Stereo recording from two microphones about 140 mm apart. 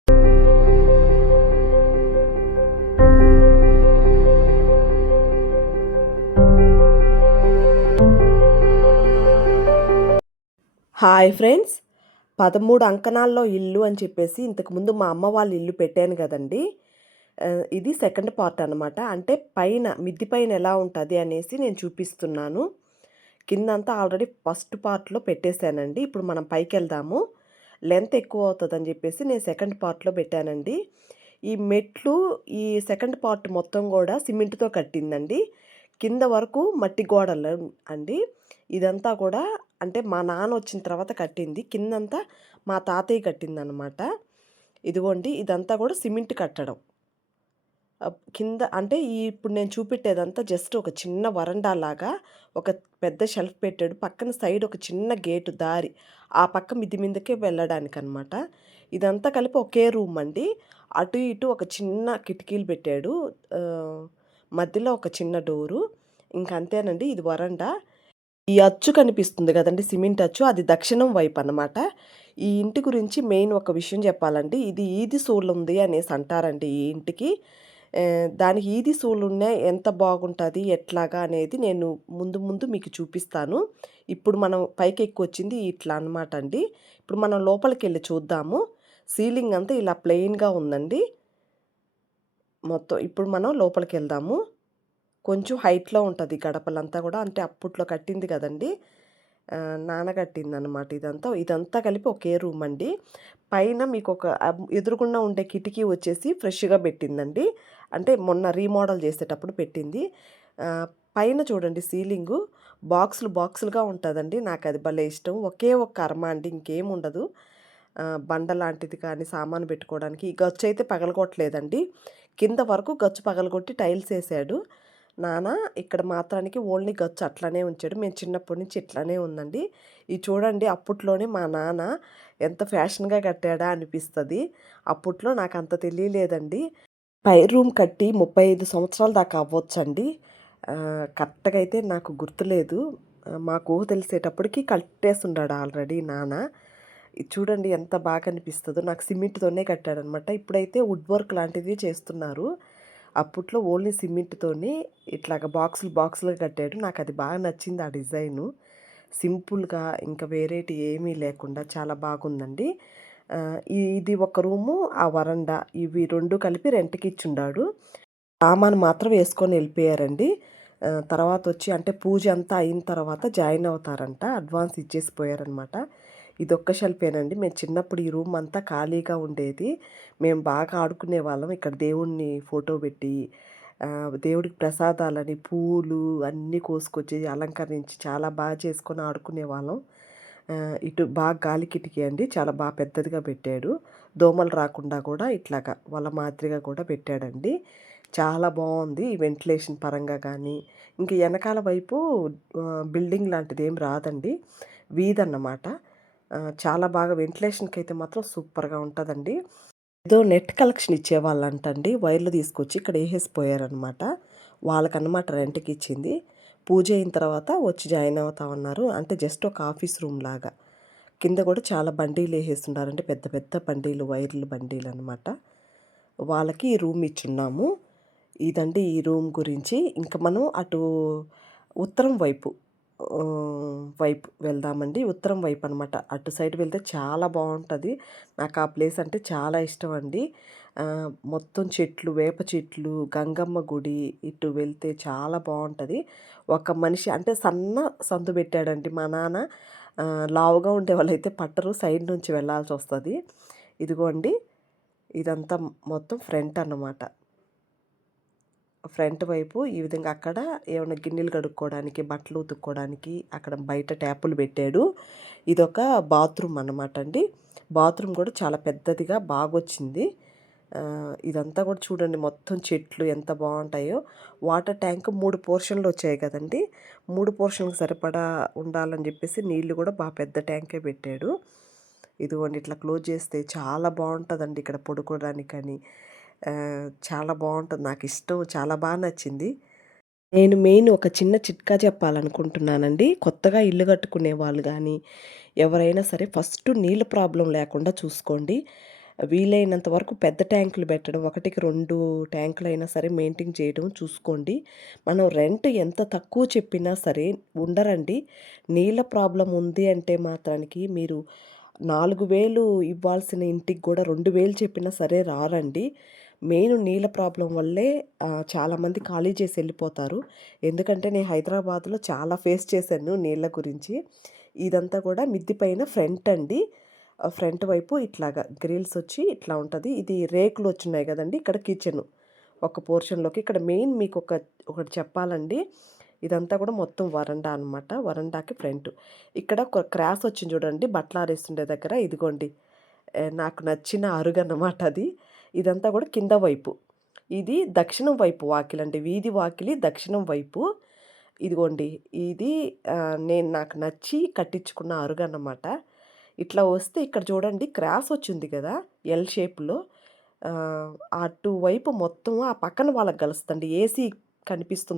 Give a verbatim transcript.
Hi friends, పదమూడు అంకణాల్లో ఇల్లు అని చెప్పేసి ఇంతకుముందు మా అమ్మ వాళ్ళ ఇల్లు పెట్టాను కదండి. ఇది సెకండ్ పార్ట్ అనమాట. అంటే పైన మిద్ది పైన ఎలా ఉంటుంది అనేసి నేను చూపిస్తున్నాను. కిందంతా ఆల్రెడీ ఫస్ట్ పార్ట్లో పెట్టేశానండి. ఇప్పుడు మనం పైకి వెళ్దాము. లెంత్ ఎక్కువ అవుతుందని చెప్పేసి నేను సెకండ్ పార్ట్లో పెట్టానండి. ఈ మెట్లు ఈ సెకండ్ పార్ట్ మొత్తం కూడా సిమెంట్తో కట్టిందండి. కింద వరకు మట్టి గోడలు అండి. ఇదంతా కూడా అంటే మా నాన్న వచ్చిన తర్వాత కట్టింది. కిందంతా మా తాతయ్య కట్టిందనమాట. ఇదిగోండి, ఇదంతా కూడా సిమెంట్ కట్టడం. కింద అంటే ఈ ఇప్పుడు నేను చూపెట్టేదంతా జస్ట్ ఒక చిన్న వరండా లాగా ఒక పెద్ద షెల్ఫ్ పెట్టాడు. పక్కన సైడ్ ఒక చిన్న గేటు దారి, ఆ పక్క మిద్ది మీదకే వెళ్ళడానికి అనమాట. ఇదంతా కలిపి ఒకే రూమ్ అండి. అటు ఇటు ఒక చిన్న కిటికీలు పెట్టాడు, మధ్యలో ఒక చిన్న డోరు. ఇంకంతేనండి, ఇది వరండా. ఈ అచ్చు కనిపిస్తుంది కదండి, సిమెంట్ అచ్చు, అది దక్షిణం వైపు అన్నమాట. ఈ ఇంటి గురించి మెయిన్ ఒక విషయం చెప్పాలండి. ఇది ఈది సూళ్ళు ఉంది అనేసి అంటారండి ఈ ఇంటికి. దానికి ఈది సూళ్ళు ఉన్నాయి, ఎంత బాగుంటుంది ఎట్లాగా అనేది నేను ముందు ముందు మీకు చూపిస్తాను. ఇప్పుడు మనం పైకి ఎక్కువ వచ్చింది ఇట్లా అనమాట అండి. ఇప్పుడు మనం లోపలికి వెళ్ళి చూద్దాము. సీలింగ్ అంతా ఇలా ప్లెయిన్గా ఉందండి మొత్తం. ఇప్పుడు మనం లోపలికి వెళ్దాము. కొంచెం హైట్లో ఉంటుంది గడపలంతా కూడా, అంటే అప్పట్లో కట్టింది కదండి, నాన్న కట్టింది అనమాట. ఇదంతా ఇదంతా కలిపి ఒకే రూమ్ అండి. పైన మీకు ఒక ఎదురుగుండా ఉండే కిటికీ వచ్చేసి ఫ్రెష్గా పెట్టిందండి. అంటే మొన్న రీమోడల్ చేసేటప్పుడు పెట్టింది. పైన చూడండి సీలింగు బాక్సులు బాక్సులుగా ఉంటుందండి. నాకు అది భలే ఇష్టం. ఒకే ఒక్క అర్మ అండి, ఇంకేం ఉండదు. బండ లాంటిది కానీ సామాను పెట్టుకోవడానికి. ఈ గచ్చు అయితే పగలగొట్టలేదండి. కింద వరకు గచ్చు పగలగొట్టి టైల్స్ వేసాడు నాన్న. ఇక్కడ మాత్రానికి ఓన్లీ గచ్చు అట్లానే ఉంచాడు. మేము చిన్నప్పటి నుంచి ఇట్లానే ఉందండి. ఇది చూడండి, అప్పట్లోనే మా నాన్న ఎంత ఫ్యాషన్గా కట్టాడా అనిపిస్తుంది. అప్పట్లో నాకు అంత తెలియలేదండి. పై రూమ్ కట్టి ముప్పై ఐదు సంవత్సరాల దాకా అవ్వచ్చండి. కరెక్ట్గా అయితే నాకు గుర్తులేదు. మాకు తెలిసేటప్పటికి కట్టేస్తున్నాడు ఆల్రెడీ నాన్న. చూడండి ఎంత బాగా అనిపిస్తుందో. నాకు సిమెంట్తోనే కట్టాడనమాట. ఇప్పుడైతే వుడ్ వర్క్ లాంటిది చేస్తున్నారు. అప్పట్లో ఓన్లీ సిమెంట్తోనే ఇట్లాగ బాక్సులు బాక్సులుగా కట్టాడు. నాకు అది బాగా నచ్చింది ఆ డిజైను. సింపుల్గా, ఇంకా వేరేటి ఏమీ లేకుండా చాలా బాగుందండి. ఇది ఒక రూము, ఆ వరండా, ఇవి రెండు కలిపి రెంట్కి ఇచ్చుండాడు. సామాను మాత్రం వేసుకొని వెళ్ళిపోయారండి. తర్వాత వచ్చి అంటే పూజ అంతా అయిన తర్వాత జాయిన్ అవుతారంట. అడ్వాన్స్ ఇచ్చేసిపోయారనమాట. ఇదొక్క షెల్ఫేనండి. మేము చిన్నప్పుడు ఈ రూమ్ అంతా ఖాళీగా ఉండేది. మేము బాగా ఆడుకునే వాళ్ళం. ఇక్కడ దేవుణ్ణి ఫోటో పెట్టి దేవుడికి ప్రసాదాలని పూలు అన్నీ కోసుకొచ్చి అలంకరించి చాలా బాగా చేసుకొని ఆడుకునే వాళ్ళం. ఇటు బాగా గాలి కిటికీ అండి. చాలా బాగా పెద్దదిగా పెట్టాడు. దోమలు రాకుండా కూడా ఇట్లాగా వల మాదిరిగా కూడా పెట్టాడండి. చాలా బాగుంది ఈ వెంటిలేషన్ పరంగా కానీ. ఇంక వెనకాల వైపు బిల్డింగ్ లాంటిది ఏం రాదండి, వీధి అన్నమాట. చాలా బాగా వెంటిలేషన్కి అయితే మాత్రం సూపర్గా ఉంటుందండి. ఏదో నెట్ కలెక్షన్ ఇచ్చేవాళ్ళు అంటండి, వైర్లు తీసుకొచ్చి ఇక్కడ వేసేసిపోయారనమాట. వాళ్ళకన్నమాట రెంట్కి ఇచ్చింది. పూజ అయిన తర్వాత వచ్చి జాయిన్ అవుతామన్నారు. అంటే జస్ట్ ఒక ఆఫీస్ రూమ్ లాగా. కింద కూడా చాలా బండీలు వేసేస్తున్నారంటే పెద్ద పెద్ద బండీలు, వైర్లు బండీలు అనమాట. వాళ్ళకి ఈ రూమ్ ఇచ్చున్నాము. ఇదండి ఈ రూమ్ గురించి. ఇంకా మనం అటు ఉత్తరం వైపు వైపు వెళ్దామండి. ఉత్తరం వైపు అనమాట. అటు సైడ్ వెళ్తే చాలా బాగుంటుంది. నాకు ఆ ప్లేస్ అంటే చాలా ఇష్టం అండి. మొత్తం చెట్లు, వేప చెట్లు, గంగమ్మ గుడి, ఇటు వెళ్తే చాలా బాగుంటుంది. ఒక మనిషి అంటే సన్న సందు పెట్టాడండి మా నాన్న. లావుగా ఉండే వాళ్ళైతే పట్టరు, సైడ్ నుంచి వెళ్ళాల్సి వస్తుంది. ఇదిగోండి ఇదంతా మొత్తం ఫ్రంట్ అన్నమాట. ఫ్రంట్ వైపు ఈ విధంగా అక్కడ ఏమైనా గిన్నెలు కడుక్కోవడానికి, బట్టలు ఉతుక్కోవడానికి అక్కడ బయట ట్యాపులు పెట్టాడు. ఇదొక బాత్రూమ్ అన్నమాట అండి. బాత్రూమ్ కూడా చాలా పెద్దదిగా బాగా వచ్చింది. ఇదంతా కూడా చూడండి మొత్తం చెట్లు ఎంత బాగుంటాయో. వాటర్ ట్యాంక్ మూడు పోర్షన్లు వచ్చాయి కదండి. మూడు పోర్షన్లకు సరిపడా ఉండాలని చెప్పేసి నీళ్లు కూడా బాగా పెద్ద ట్యాంకే పెట్టాడు. ఇదిగోండి ఇట్లా క్లోజ్ చేస్తే చాలా బాగుంటుందండి ఇక్కడ పడుకోవడానికి కానీ. చాలా బాగుంటుంది, నాకు ఇష్టం, చాలా బాగా నచ్చింది. నేను మెయిన్ ఒక చిన్న చిట్కా చెప్పాలనుకుంటున్నానండి. కొత్తగా ఇల్లు కట్టుకునే వాళ్ళు కానీ ఎవరైనా సరే ఫస్ట్ నీళ్ళ ప్రాబ్లం లేకుండా చూసుకోండి. వీలైనంత వరకు పెద్ద ట్యాంకులు పెట్టడం, ఒకటికి రెండు ట్యాంకులు అయినా సరే మెయింటైన్ చేయడం చూసుకోండి. మనం రెంట్ ఎంత తక్కువ చెప్పినా సరే ఉండరండి. నీళ్ళ ప్రాబ్లం ఉంది అంటే మాత్రానికి మీరు నాలుగు వేలు ఇవ్వాల్సిన ఇంటికి కూడా రెండు వేలు చెప్పినా సరే రారండి. మెయిన్ నీళ్ళ ప్రాబ్లం వల్లే చాలామంది ఖాళీ చేసి వెళ్ళిపోతారు. ఎందుకంటే నేను హైదరాబాద్లో చాలా ఫేస్ చేశాను నీళ్ళ గురించి. ఇదంతా కూడా మిద్ది పైన ఫ్రంట్ అండి. ఫ్రంట్ వైపు ఇట్లాగా గ్రిల్స్ వచ్చి ఇట్లా ఉంటుంది. ఇది రేకులు వచ్చినాయి కదండి. ఇక్కడ కిచెన్ ఒక పోర్షన్లోకి. ఇక్కడ మెయిన్ మీకు ఒక ఒకటి చెప్పాలండి. ఇదంతా కూడా మొత్తం వరండా అనమాట. వరండాకి ఫ్రంట్ ఇక్కడ ఒక క్రాస్ వచ్చింది చూడండి బట్టలు ఆరేస్తుండే దగ్గర. ఇదిగోండి నాకు నచ్చిన అరుగు అన్నమాట అది. ఇదంతా కూడా కింద వైపు. ఇది దక్షిణం వైపు వాకిలి అండి. వీధి వాకిలి దక్షిణం వైపు. ఇదిగోండి ఇది నేను నాకు నచ్చి కట్టించుకున్న అరుగు అన్నమాట. ఇట్లా వస్తే ఇక్కడ చూడండి క్రాస్ వచ్చింది కదా ఎల్ షేప్లో. అటువైపు మొత్తం ఆ పక్కన వాళ్ళకి కలుస్తుంది. ఏసీ కనిపిస్తుంది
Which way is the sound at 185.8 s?
35° left (ahead or behind).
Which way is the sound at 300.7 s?
50° left (ahead or behind).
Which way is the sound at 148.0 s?
10° left (ahead or behind).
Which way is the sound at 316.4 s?
65° left (ahead or behind).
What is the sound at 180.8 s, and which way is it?
Speech, 30° left (ahead or behind).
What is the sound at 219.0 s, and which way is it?
Speech, 50° left (ahead or behind).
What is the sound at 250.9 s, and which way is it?
Speech, 40° left (ahead or behind).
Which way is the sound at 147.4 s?
35° left (ahead or behind).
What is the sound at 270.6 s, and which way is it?
Speech, 35° left (ahead or behind).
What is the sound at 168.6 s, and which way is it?
Speech, 25° left (ahead or behind).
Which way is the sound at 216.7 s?
50° left (ahead or behind).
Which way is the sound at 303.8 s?
60° left (ahead or behind).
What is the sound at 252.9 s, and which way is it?
Speech, 30° left (ahead or behind).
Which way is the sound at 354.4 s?
10° left (ahead or behind).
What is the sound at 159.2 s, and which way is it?
Speech, 20° left (ahead or behind).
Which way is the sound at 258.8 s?
30° left (ahead or behind).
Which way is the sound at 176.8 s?
30° left (ahead or behind).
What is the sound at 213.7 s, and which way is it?
Speech, 30° left (ahead or behind).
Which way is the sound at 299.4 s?
90° left.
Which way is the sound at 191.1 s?
10° left (ahead or behind).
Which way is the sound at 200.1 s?
10° left (ahead or behind).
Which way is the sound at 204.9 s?
25° left (ahead or behind).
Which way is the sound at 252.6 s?
10° left (ahead or behind).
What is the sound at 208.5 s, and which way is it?
Speech, 25° left (ahead or behind).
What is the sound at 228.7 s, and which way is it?
Speech, 45° left (ahead or behind).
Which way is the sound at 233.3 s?
40° left (ahead or behind).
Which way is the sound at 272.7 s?
35° left (ahead or behind).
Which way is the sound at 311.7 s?
30° left (ahead or behind).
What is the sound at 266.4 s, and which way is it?
Speech, 30° left (ahead or behind).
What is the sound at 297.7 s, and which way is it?
Speech, 50° left (ahead or behind).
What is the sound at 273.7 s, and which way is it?
Speech, 35° left (ahead or behind).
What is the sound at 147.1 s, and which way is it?
Speech, 15° left (ahead or behind).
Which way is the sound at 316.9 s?
45° left (ahead or behind).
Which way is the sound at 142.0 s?
20° left (ahead or behind).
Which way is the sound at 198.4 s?
20° left (ahead or behind).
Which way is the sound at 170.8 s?
35° left (ahead or behind).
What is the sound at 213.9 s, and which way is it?
Speech, 45° left (ahead or behind).